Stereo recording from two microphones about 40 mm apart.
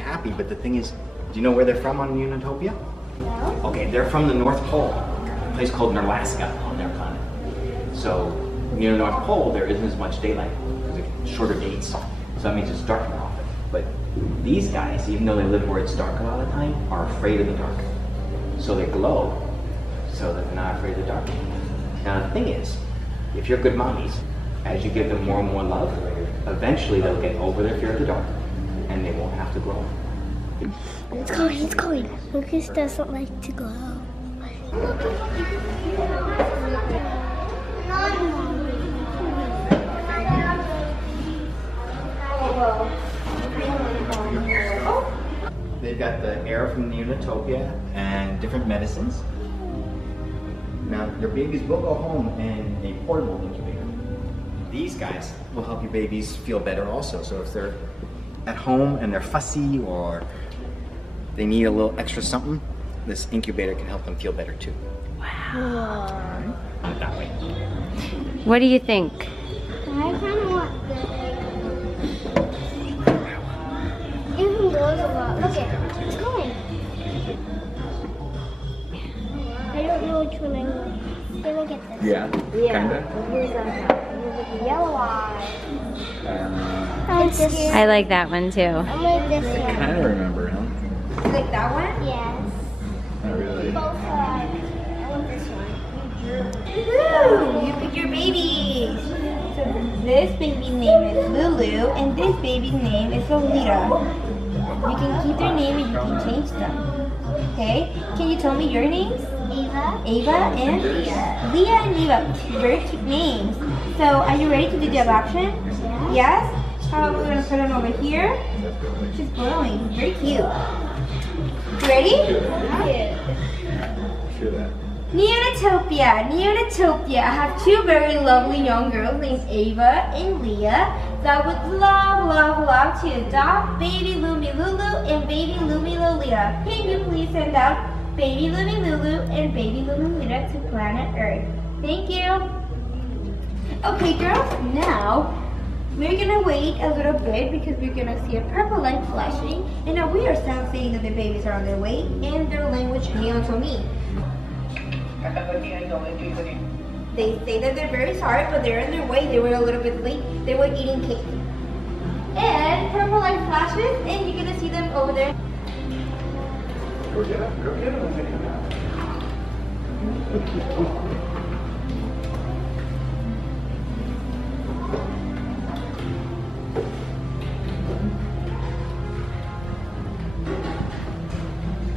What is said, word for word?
happy, but the thing is, do you know where they're from on Unitopia? No. Okay, they're from the North Pole, a place called Nerlaska on their planet. So near the North Pole, there isn't as much daylight because it's shorter days. So that means it's dark more often. But these guys, even though they live where it's dark a lot of the time, are afraid of the dark. So they glow so that they're not afraid of the dark. Now the thing is, if you're good mommies, as you give them more and more love, eventually they'll get over their fear of the dark and they won't have to glow. It's going, it's going. Lucas doesn't like to glow. They've got the air from the Unitopia and different medicines. Now, your babies will go home in a portable incubator. These guys will help your babies feel better also. So if they're at home and they're fussy or they need a little extra something, this incubator can help them feel better too. Wow. Not that way. What do you think? I kind of want this. It even goes a lot. Look at it. It's going. I don't know which one I want. Can I get this? Yeah. Yeah. Kinda. Here's the yellow eye. Um, I like that one too. I like this one. I kind of remember him. You like that one? Yes. Not really. Both sides. I want this one. Woohoo! You pick your baby. So this baby's name is Lulu, and this baby's name is Lolita. You can keep their name and you can change them. Okay? Can you tell me your names? Ava. Ava and Leah. Leah and Eva. Very cute names. So are you ready to do the adoption? Yeah. Yes? How about we're going to put them over here? She's glowing. Very cute. Ready? Yeah. Neonatopia. Neonatopia. I have two very lovely young girls named Ava and Leah that would love, love, love to adopt baby Lumi Lulu and baby Lumi Lolita. Can you please send out baby Lumi Lulu and baby Lumi Lolita to planet Earth? Thank you. Okay, girls, now we're gonna wait a little bit because we're gonna see a purple light flashing, and now we are saying that the babies are on their way in their language, Neotomi. They say that they're very sorry, but they're on their way. They were a little bit late. They were eating cake. And purple light flashes, and you're gonna see them over there. Go get them. Go get them.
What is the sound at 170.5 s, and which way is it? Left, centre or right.
Speech, centre.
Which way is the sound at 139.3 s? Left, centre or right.
Centre.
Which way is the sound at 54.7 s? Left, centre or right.
Centre.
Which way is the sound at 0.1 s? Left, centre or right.
Centre.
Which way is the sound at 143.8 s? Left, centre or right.
Centre.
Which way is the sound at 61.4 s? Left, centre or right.
Centre.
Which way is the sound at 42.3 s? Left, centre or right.
Centre.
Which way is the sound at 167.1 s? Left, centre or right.
Centre.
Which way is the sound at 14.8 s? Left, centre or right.
Centre.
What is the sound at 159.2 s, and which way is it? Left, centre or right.
A woman's voice, centre.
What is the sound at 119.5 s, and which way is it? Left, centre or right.
A woman's voice, centre.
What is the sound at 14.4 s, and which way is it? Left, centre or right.
A man's voice, right.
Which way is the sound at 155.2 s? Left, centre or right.
Centre.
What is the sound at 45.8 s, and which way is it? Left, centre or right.
A man's voice, centre.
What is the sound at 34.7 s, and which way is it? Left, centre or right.
Speech, centre.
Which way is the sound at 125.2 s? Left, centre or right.
Centre.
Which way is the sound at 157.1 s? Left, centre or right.
Centre.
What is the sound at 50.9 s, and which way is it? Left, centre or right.
A man's voice, centre.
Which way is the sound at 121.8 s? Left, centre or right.
Centre.